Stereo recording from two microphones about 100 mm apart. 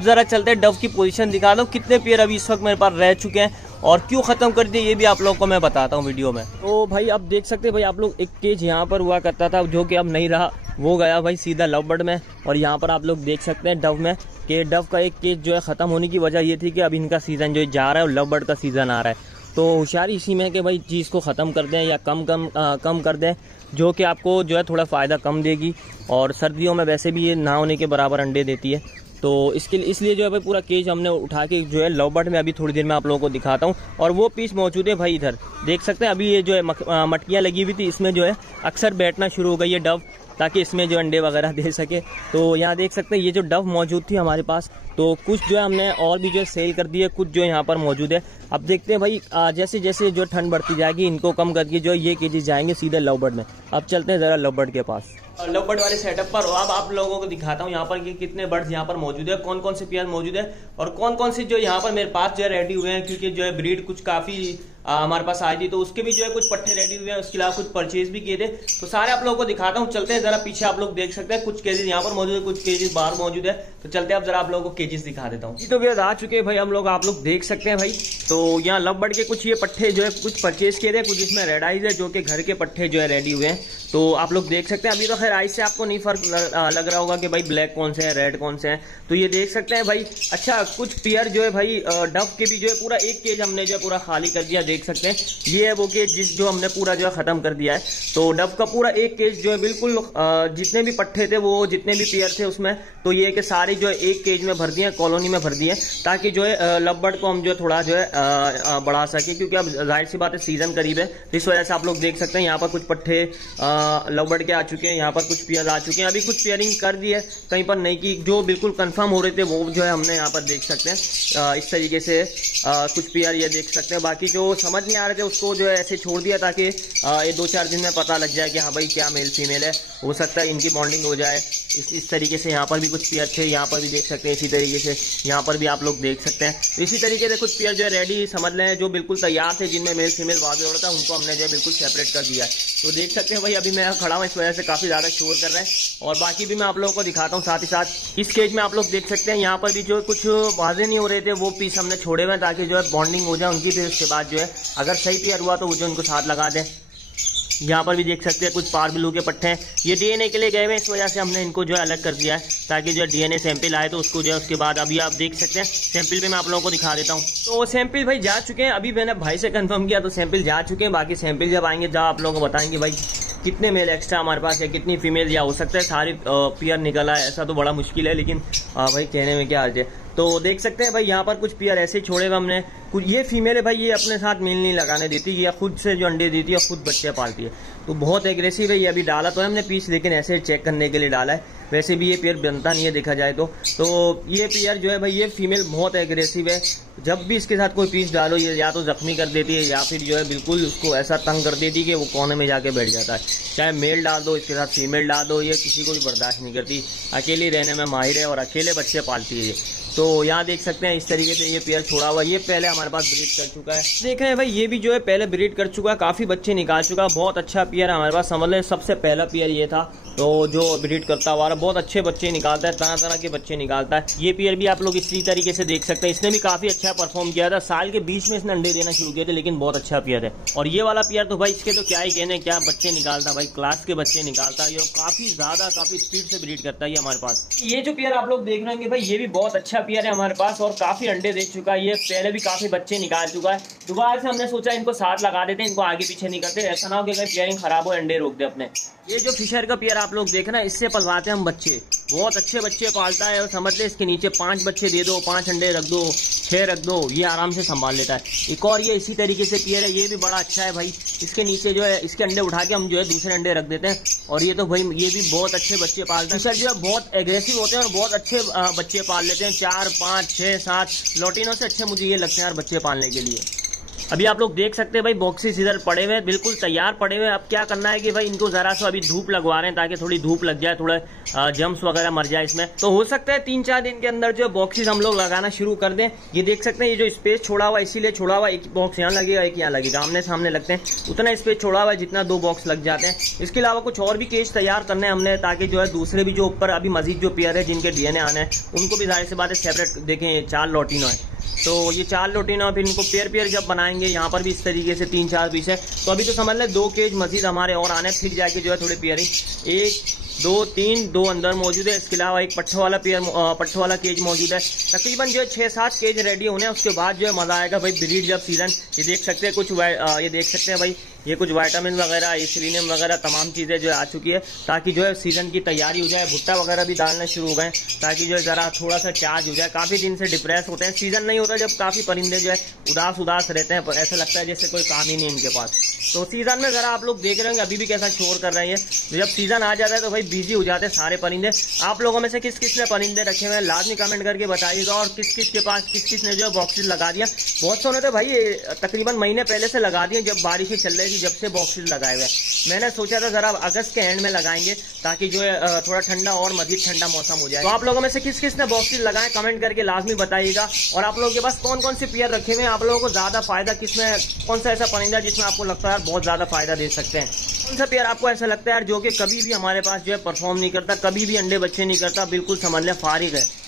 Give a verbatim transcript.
जरा चलते डव की पोजीशन दिखा दो, कितने पेयर अभी इस वक्त मेरे पास रह चुके हैं और क्यों खत्म कर दिए ये भी आप लोगों को मैं बताता हूँ वीडियो में। तो भाई आप देख सकते हैं भाई आप लोग एक केज यहाँ पर हुआ करता था जो कि अब नहीं रहा, वो गया भाई सीधा लव बर्ड में। और यहाँ पर आप लोग देख सकते हैं डव में कि डव का एक केज जो है ख़त्म होने की वजह ये थी कि अब इनका सीज़न जो जा रहा है और लव बर्ड का सीज़न आ रहा है। तो होशियारी इसी में है कि भाई चीज़ को ख़त्म कर दें या कम कम आ, कम कर दें, जो कि आपको जो है थोड़ा फ़ायदा कम देगी। और सर्दियों में वैसे भी ये ना होने के बराबर अंडे देती है, तो इसके लिए इसलिए जो है भाई पूरा केज हमने उठा के जो है लव बर्ड में अभी थोड़ी देर में आप लोगों को दिखाता हूँ। और वो पीस मौजूद है भाई इधर देख सकते हैं, अभी ये जो है मटकियाँ लगी हुई थी इसमें जो है अक्सर बैठना शुरू हो गई है डव, ताकि इसमें जो अंडे वगैरह दे सके। तो यहाँ देख सकते हैं ये जो डव मौजूद थी हमारे पास, तो कुछ जो है हमने और भी जो है सेल कर दी है, कुछ जो यहाँ पर मौजूद है। अब देखते हैं भाई जैसे जैसे जो ठंड बढ़ती जाएगी इनको कम करके जो ये केजी जाएंगे सीधे लव बर्ड में। अब चलते हैं ज़रा लव बर्ड के पास, लव बर्ड वाले सेटअप पर। अब आप लोगों को दिखाता हूँ यहाँ पर कि कितने बर्ड्स यहाँ पर मौजूद है, कौन कौन से पेयर मौजूद है और कौन कौन से जो यहाँ पर मेरे पास जो है रेडी हुए हैं, क्योंकि जो है ब्रीड कुछ काफ़ी हमारे पास आई थी तो उसके भी जो है कुछ पट्टे रेडी हुए हैं, उसके अलावा कुछ परचेज भी किए थे। तो सारे आप लोगों को दिखाता हूँ, चलते हैं जरा पीछे। आप लोग देख सकते हैं कुछ केजेस यहाँ पर मौजूद है, कुछ केजेस बाहर मौजूद है। तो चलते हैं अब जरा आप लोगों को केजेस दिखा देता हूँ। तो भैया आ चुके हैं भाई हम लोग, आप लोग देख सकते हैं भाई। तो यहाँ लव बर्ड के कुछ ये पट्टे जो है कुछ परचेज किए थे, कुछ इसमें रेड आइज है जो कि घर के पट्टे जो है रेडी हुए हैं। तो आप लोग देख सकते हैं, अभी तो खैर आइज से आपको नहीं फर्क लग रहा होगा कि भाई ब्लैक कौन से हैं रेड कौन से हैं, तो ये देख सकते हैं भाई। अच्छा कुछ पेयर जो है भाई डव के भी जो है पूरा एक केज हमने जो है पूरा खाली कर दिया, देख सकते हैं ये है वो केज जिस जो हमने पूरा जो है खत्म कर दिया है। तो डव का पूरा एक केज जो है बिल्कुल जितने भी पट्टे थे वो जितने भी पेयर थे उसमें, तो ये कि सारे जो है एक केज में भर दिए, कॉलोनी में भर दिए, ताकि जो है लव बर्ड को हम जो है थोड़ा जो है बढ़ा सके, क्योंकि अब जाहिर सी बात है सीजन करीब है। इस वजह से आप लोग देख सकते हैं यहाँ पर कुछ पट्टे लव बर्ड के आ चुके हैं, यहाँ पर कुछ पेयर आ चुके हैं। अभी कुछ पेयरिंग कर दी है, कहीं पर नहीं की, जो बिल्कुल कंफर्म हो रहे थे वो जो है हमने यहाँ पर देख सकते हैं इस तरीके से कुछ पेयर ये देख सकते हैं। बाकी जो समझ नहीं आ रहे थे उसको जो है ऐसे छोड़ दिया ताकि ये दो चार दिन में पता लग जाए कि हाँ भाई क्या मेल फीमेल है, हो सकता है इनकी बॉन्डिंग हो जाए। इस इस तरीके से यहाँ पर भी कुछ पेयर थे, यहाँ पर भी देख सकते हैं इसी तरीके से, यहाँ पर भी आप लोग देख सकते हैं इसी तरीके से कुछ पेयर जो है रेडी समझ लें, जो बिल्कुल तैयार थे, जिनमें मेल फीमेल वाक़ हो रहा था, उनको हमने जो है बिल्कुल सेपरेट कर दिया है। तो देख सकते हैं भाई अभी मैं खड़ा हूँ, इस वजह से काफ़ी ज़्यादा शोर कर रहा है। और बाकी भी मैं आप लोगों को दिखाता हूँ साथ ही साथ। इस केज में आप लोग देख सकते हैं यहाँ पर भी जो कुछ वाजे नहीं हो रहे थे वो पीस हमने छोड़े हुए हैं, ताकि जो है बॉन्डिंग हो जाए उनकी, फिर उसके बाद जो है अगर सही पेयर हुआ तो वो जो उनको साथ लगा दें। यहाँ पर भी देख सकते हैं कुछ पार ब्लू के पट्टे हैं, ये डीएनए के लिए गए हुए, इस वजह से हमने इनको जो है अलग कर दिया है, ताकि जो है डीएनए सैंपल आए तो उसको जो है उसके बाद अभी आप देख सकते हैं सैंपल पे मैं आप लोगों को दिखा देता हूँ। तो सैंपल भाई जा चुके हैं, अभी मैंने भाई से कंफर्म किया तो सैंपल जा चुके हैं। बाकी सैंपल जब आएंगे जब आप लोगों को बताएंगे भाई कितने मेल एक्स्ट्रा हमारे पास है, कितनी फीमेल, या हो सकता है सारी पेयर निकला है, ऐसा तो बड़ा मुश्किल है, लेकिन भाई कहने में क्या अर्ज है। तो देख सकते हैं भाई यहाँ पर कुछ पेयर ऐसे ही छोड़े हुए हमने। कुछ ये फीमेल है भाई, ये अपने साथ मेल नहीं लगाने देती, ये खुद से जो अंडे देती है खुद बच्चे पालती है। तो बहुत एग्रेसिव है ये। अभी डाला तो है हमने पीस, लेकिन ऐसे चेक करने के लिए डाला है। वैसे भी ये पेयर बनता नहीं है देखा जाए तो। तो ये पेयर जो है भाई ये फीमेल बहुत एग्रेसिव है। जब भी इसके साथ कोई पीस डालो ये या तो जख्मी कर देती है या फिर जो है बिल्कुल उसको ऐसा तंग कर देती है कि वो कोने में जाके बैठ जाता है। चाहे मेल डाल दो इसके साथ फीमेल डाल दो, ये किसी को भी बर्दाश्त नहीं करती। अकेली रहने में माहिर है और अकेले बच्चे पालती है ये। तो यहाँ देख सकते हैं इस तरीके से ये पेयर छोड़ा हुआ, ये पहले हमारे पास ब्रीड कर चुका है। देख रहे हैं भाई ये भी जो है पहले ब्रीड कर चुका है, काफी बच्चे निकाल चुका है। बहुत अच्छा पेयर हमारे पास, समझ लें सबसे पहला पेयर ये था तो जो ब्रीड करता हुआ बहुत अच्छे बच्चे निकालता है, तरह तरह के बच्चे निकालता है। ये पेयर भी आप लोग इसी तरीके से देख सकते हैं। इसने भी काफी अच्छा परफॉर्म किया था। साल के बीच में इसने अंडे देना शुरू किए थे, लेकिन बहुत अच्छा पेयर है। और ये वाला पेयर तो भाई इसके तो क्या ही कहने, क्या बच्चे निकालता भाई, क्लास के बच्चे निकालता है। ये काफी ज्यादा काफी स्पीड से ब्रीड करता है हमारे पास। ये जो पेयर आप लोग देख रहे हैं भाई ये भी बहुत अच्छा पेयर है हमारे पास और काफी अंडे दे चुका है। ये पहले भी काफी बच्चे निकाल चुका है। दोबारा से हमने सोचा इनको साथ लगा देते हैं, इनको आगे पीछे नहीं करते, ऐसा ना हो कि पेयरिंग खराब हो, अंडे रोक दे अपने। ये जो फिशर का पेयर आप लोग देख रहे हैं इससे पलवाते हैं हम बच्चे, बहुत अच्छे बच्चे पालता है। और समझ ले इसके नीचे पांच बच्चे दे दो, पांच अंडे रख दो, छह रख दो, ये आराम से संभाल लेता है। एक और ये इसी तरीके से पेयर है, ये भी बड़ा अच्छा है भाई। इसके नीचे जो है इसके अंडे उठा के हम जो है दूसरे अंडे रख देते हैं। और ये तो भाई ये भी बहुत अच्छे बच्चे पालता है। फिशर जो है बहुत एग्रेसिव होते हैं और बहुत अच्छे बच्चे पाल लेते हैं, चार पाँच छह सात लोटिनों से अच्छे मुझे ये लगते हैं यार बच्चे पालने के लिए। अभी आप लोग देख सकते हैं भाई बॉक्सेस इधर पड़े हुए हैं, बिल्कुल तैयार पड़े हुए हैं। अब क्या करना है कि भाई इनको जरा सा अभी धूप लगवा रहे हैं ताकि थोड़ी धूप लग जाए, थोड़ा जम्स वगैरह मर जाए इसमें। तो हो सकता है तीन चार दिन के अंदर जो बॉक्सेस हम लोग लगाना शुरू कर दें। ये देख सकते हैं ये जो स्पेस छोड़ा हुआ इसीलिए छोड़ा हुआ, एक बॉक्स यहाँ लगेगा एक यहाँ लगेगा, आमने सामने लगते हैं, उतना स्पेस छोड़ा हुआ है जितना दो बॉक्स लग जाते हैं। इसके अलावा कुछ और भी केज तैयार करने हमने ताकि जो है दूसरे भी जो ऊपर अभी मजीद जो पेयर है जिनके डीएनए आने हैं उनको भी जाहिर सी बात है सेपरेट देखें। चार लोटिनो है तो ये चार लोटिनो, फिर इनको पेयर पेयर जब बनाएंगे यहाँ पर भी इस तरीके से तीन चार पीस है। तो अभी तो समझ लें दो केज मजीद हमारे और आने, फिर जाके जो है थोड़ी पेयरिंग, एक दो तीन दो अंदर मौजूद है। इसके अलावा एक पट्ठों वाला पेयर पट्ठों वाला केज मौजूद है। तकरीबन जो है छह सात केज रेडी होने हैं, उसके बाद जो है मजा आएगा भाई ब्रीड जब सीजन। ये देख सकते हैं कुछ ये देख सकते हैं भाई ये कुछ विटामिन वगैरह, सेलेनियम वगैरह तमाम चीजें जो है आ चुकी है ताकि जो है सीजन की तैयारी हो जाए। भुट्टा वगैरह भी डालना शुरू हो गए ताकि जो है जरा थोड़ा सा चार्ज हो जाए। काफी दिन से डिप्रेस होते हैं, सीजन नहीं होता जब काफी परिंदे जो है उदास उदास रहते हैं, ऐसा लगता है जैसे कोई काम ही नहीं इनके पास। तो सीजन में जरा आप लोग देख रहे हैं अभी भी कैसा शोर कर रहे हैं। जब सीजन आ जाता है तो भाई बिजी हो जाते हैं सारे परिंदे। आप लोगों में से किस किस ने परिंदे रखे हुए हैं लाजमी कमेंट करके बताइएगा, और किस किस के पास किस किस ने जो है बॉक्सेस लगा दिया। बहुत से तो भाई तकरीबन महीने पहले से लगा दिए, जब बारिशें चल रही थी जब से बॉक्सेस लगाए हुए। मैंने सोचा था जरा अगस्त के एंड में लगाएंगे ताकि जो है थोड़ा ठंडा और मजीद ठंडा मौसम हो जाए। तो आप लोगों में से किस किस ने बॉक्सेस लगाए कमेंट करके लाजमी बताइएगा। और आप लोगों के पास कौन कौन से पेयर रखे हुए हैं, आप लोगों को ज्यादा फायदा किसमें, कौन सा ऐसा परिंदा जिसमें आपको लगता है बहुत ज्यादा फायदा दे सकते हैं, कौन सा पेयर आपको ऐसा लगता है यार जो कि कभी भी हमारे पास जो है परफॉर्म नहीं करता, कभी भी अंडे बच्चे नहीं करता, बिल्कुल समझ लें फारिग है।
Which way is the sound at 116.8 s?
30° left (ahead or behind).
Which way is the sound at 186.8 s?
20° left (ahead or behind).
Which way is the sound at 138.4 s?
35° left (ahead or behind).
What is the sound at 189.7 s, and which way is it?
Speech, 35° left (ahead or behind).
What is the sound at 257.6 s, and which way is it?
Speech, 55° left (ahead or behind).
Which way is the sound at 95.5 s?
25° left (ahead or behind).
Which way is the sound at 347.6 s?
35° left (ahead or behind).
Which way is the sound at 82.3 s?
45° left (ahead or behind).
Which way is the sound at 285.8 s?
50° left (ahead or behind).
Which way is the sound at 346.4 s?
15° left (ahead or behind).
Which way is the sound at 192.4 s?
25° left (ahead or behind).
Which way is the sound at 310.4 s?
10° left (ahead or behind).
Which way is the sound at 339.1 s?
20° left (ahead or behind).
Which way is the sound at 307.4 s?
20° left (ahead or behind).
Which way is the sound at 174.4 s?
45° left (ahead or behind).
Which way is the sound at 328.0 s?
25° left (ahead or behind).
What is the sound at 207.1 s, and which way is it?
Speech, 55° left (ahead or behind).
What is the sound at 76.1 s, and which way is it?
A man's voice, 50° left (ahead or behind).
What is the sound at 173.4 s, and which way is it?
Speech, 35° left (ahead or behind).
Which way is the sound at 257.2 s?
40° left (ahead or behind).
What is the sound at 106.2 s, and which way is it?
A man's voice, 45° left (ahead or behind).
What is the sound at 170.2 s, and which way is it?
Speech, 35° left (ahead or behind).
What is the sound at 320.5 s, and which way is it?
Speech, 25° left (ahead or behind).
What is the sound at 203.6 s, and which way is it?
Speech, 50° left (ahead or behind).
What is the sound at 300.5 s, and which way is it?
Speech, 20° left (ahead or behind).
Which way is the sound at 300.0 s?
35° left (ahead or behind).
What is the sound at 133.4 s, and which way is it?
A man's voice, 40° left (ahead or behind).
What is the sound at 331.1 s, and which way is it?
A man's voice, 35° left (ahead or behind).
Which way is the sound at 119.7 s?
30° left (ahead or behind).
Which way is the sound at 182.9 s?
35° left (ahead or behind).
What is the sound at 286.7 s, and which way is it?
Speech, 25° left (ahead or behind).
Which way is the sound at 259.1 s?
30° left (ahead or behind).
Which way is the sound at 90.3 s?
50° left (ahead or behind).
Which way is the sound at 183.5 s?
25° left (ahead or behind).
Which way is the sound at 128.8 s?
30° left (ahead or behind).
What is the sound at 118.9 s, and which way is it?
Speech, 20° left (ahead or behind).